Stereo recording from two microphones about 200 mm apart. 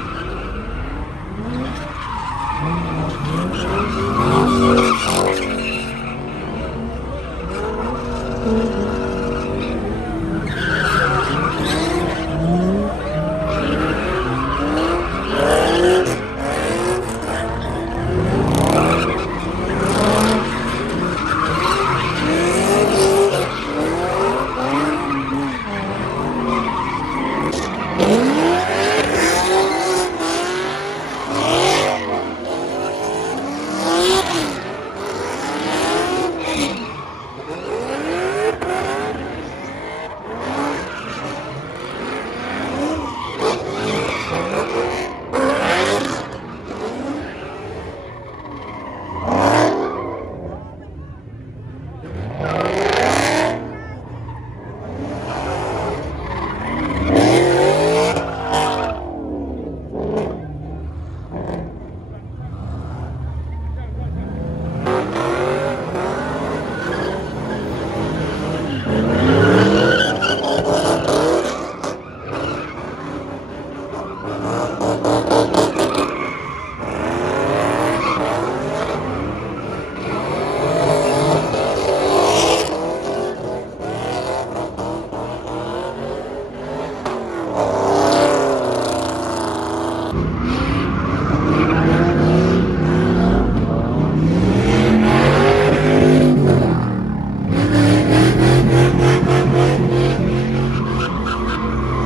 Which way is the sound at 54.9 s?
Centre (ahead or behind).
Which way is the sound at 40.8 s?
Centre (ahead or behind).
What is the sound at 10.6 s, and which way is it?
Vehicle, centre (ahead or behind).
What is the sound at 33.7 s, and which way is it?
Vehicle, centre (ahead or behind).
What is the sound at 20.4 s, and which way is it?
Vehicle, centre (ahead or behind).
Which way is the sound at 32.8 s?
30° right (ahead or behind).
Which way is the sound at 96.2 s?
15° right (ahead or behind).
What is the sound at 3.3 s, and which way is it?
Vehicle, centre (ahead or behind).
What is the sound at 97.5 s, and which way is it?
Vehicle, 15° right (ahead or behind).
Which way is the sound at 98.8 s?
Centre (ahead or behind).